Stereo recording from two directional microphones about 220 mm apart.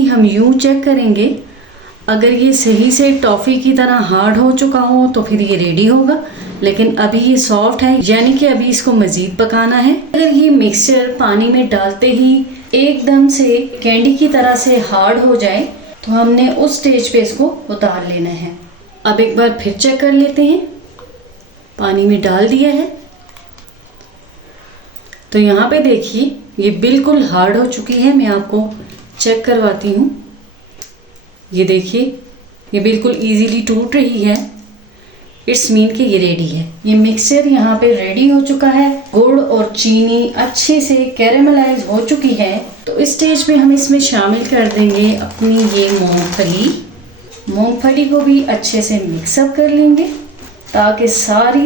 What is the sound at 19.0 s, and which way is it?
Speech, 55° right (ahead or behind).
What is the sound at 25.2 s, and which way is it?
A woman's voice, 55° right (ahead or behind).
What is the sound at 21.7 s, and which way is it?
Speech, 55° right (ahead or behind).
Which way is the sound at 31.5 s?
50° right (ahead or behind).